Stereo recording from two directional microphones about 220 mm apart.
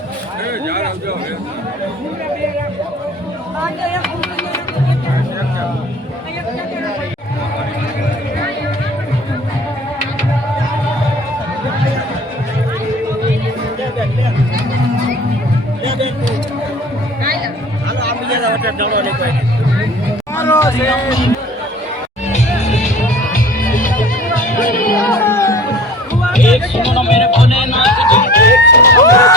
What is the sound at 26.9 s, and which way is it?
Music, 30° left (ahead or behind).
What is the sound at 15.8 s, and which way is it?
Music, 25° right (ahead or behind).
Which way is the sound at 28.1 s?
40° left (ahead or behind).